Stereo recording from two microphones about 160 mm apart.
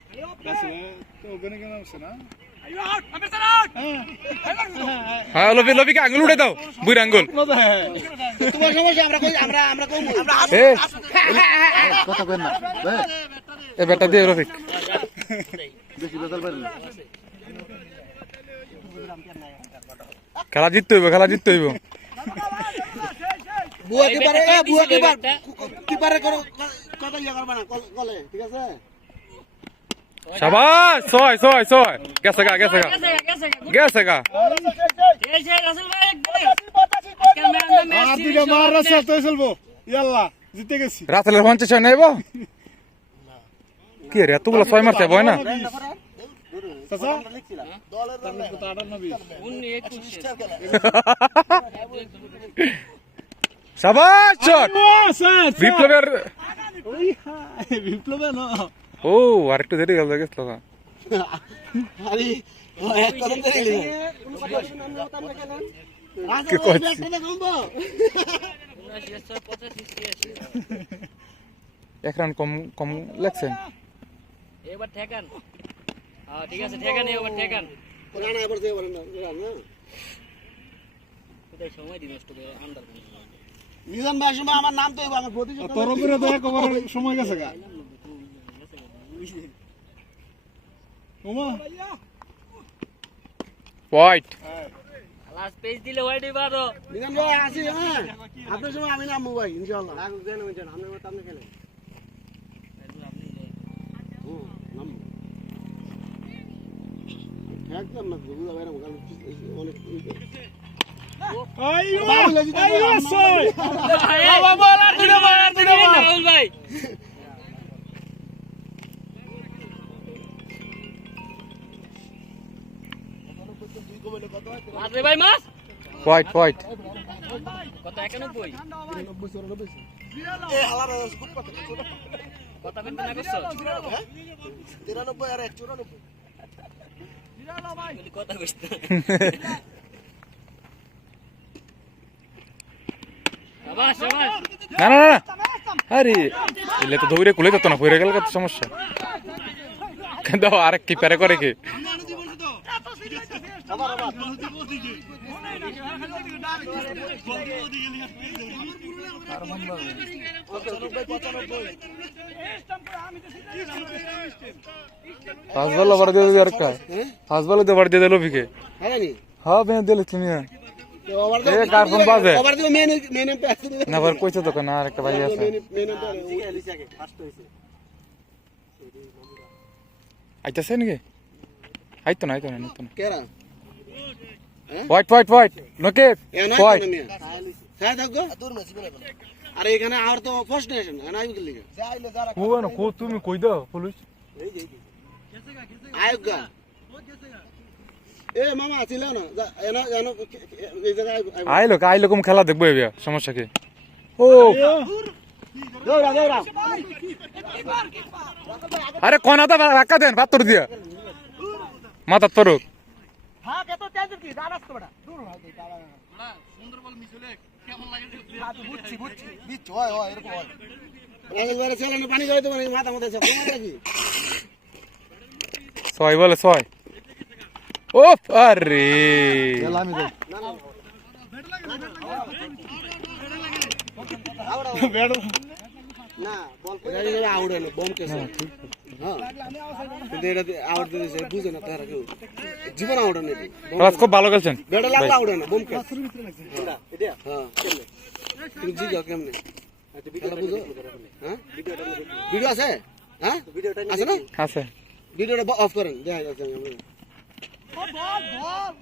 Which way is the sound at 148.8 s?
70° left (ahead or behind).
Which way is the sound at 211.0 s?
20° right (ahead or behind).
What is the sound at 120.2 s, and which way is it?
Music, 50° left (ahead or behind).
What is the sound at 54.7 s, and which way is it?
Speech, 50° left (ahead or behind).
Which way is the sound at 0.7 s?
55° left (ahead or behind).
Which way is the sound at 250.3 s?
75° left (ahead or behind).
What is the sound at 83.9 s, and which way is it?
A man's voice, 50° left (ahead or behind).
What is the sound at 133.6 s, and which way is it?
Speech, 55° left (ahead or behind).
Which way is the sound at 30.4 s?
10° left (ahead or behind).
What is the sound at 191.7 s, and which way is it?
Speech, 55° left (ahead or behind).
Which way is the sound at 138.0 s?
80° left.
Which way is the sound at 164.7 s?
80° left.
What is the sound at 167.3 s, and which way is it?
Speech, 25° left (ahead or behind).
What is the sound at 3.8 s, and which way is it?
Speech, 50° left (ahead or behind).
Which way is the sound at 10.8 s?
55° left (ahead or behind).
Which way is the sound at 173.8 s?
15° left (ahead or behind).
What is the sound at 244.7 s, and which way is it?
Speech, 85° left.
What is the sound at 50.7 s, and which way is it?
Speech, 20° left (ahead or behind).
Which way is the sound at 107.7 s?
30° left (ahead or behind).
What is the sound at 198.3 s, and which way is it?
Speech, 80° left.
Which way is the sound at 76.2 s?
90° left.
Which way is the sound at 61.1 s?
35° left (ahead or behind).